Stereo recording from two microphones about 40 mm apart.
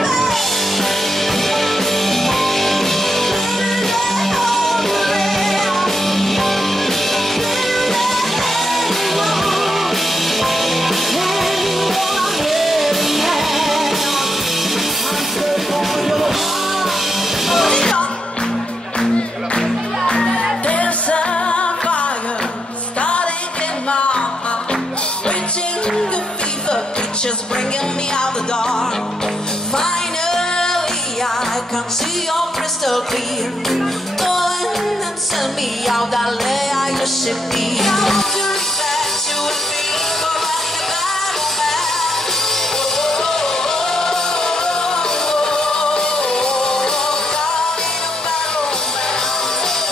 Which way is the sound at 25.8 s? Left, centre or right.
Left.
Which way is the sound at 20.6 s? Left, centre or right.
Left.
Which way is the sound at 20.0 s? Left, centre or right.
Centre.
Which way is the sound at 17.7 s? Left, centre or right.
Centre.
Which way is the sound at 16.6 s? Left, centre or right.
Centre.